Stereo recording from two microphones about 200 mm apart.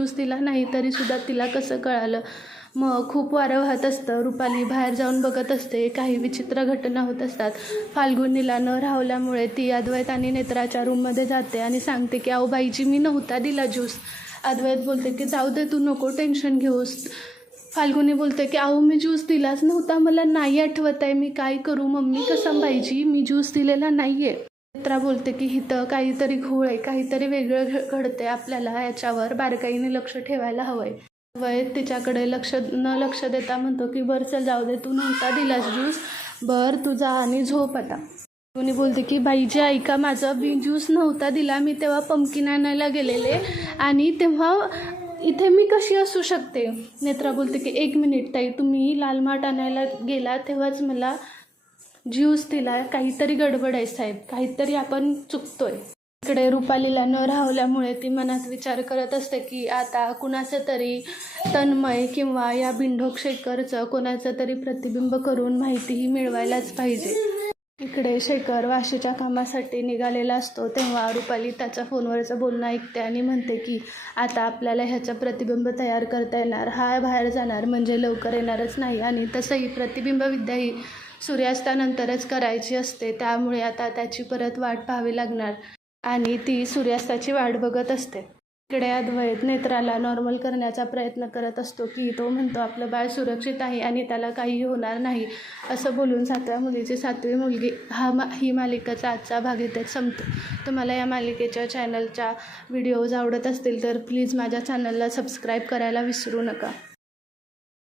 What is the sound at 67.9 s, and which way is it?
A woman's voice, 20° left (ahead or behind).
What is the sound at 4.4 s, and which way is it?
A woman's voice, centre (ahead or behind).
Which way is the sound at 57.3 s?
10° left (ahead or behind).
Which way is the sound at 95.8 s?
10° left (ahead or behind).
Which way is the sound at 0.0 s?
Centre (ahead or behind).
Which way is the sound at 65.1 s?
15° left (ahead or behind).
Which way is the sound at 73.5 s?
15° left (ahead or behind).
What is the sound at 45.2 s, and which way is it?
Speech, 20° right (ahead or behind).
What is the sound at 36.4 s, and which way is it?
A woman's voice, 20° right (ahead or behind).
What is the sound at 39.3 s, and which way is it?
A woman's voice, 5° left (ahead or behind).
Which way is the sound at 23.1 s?
15° right (ahead or behind).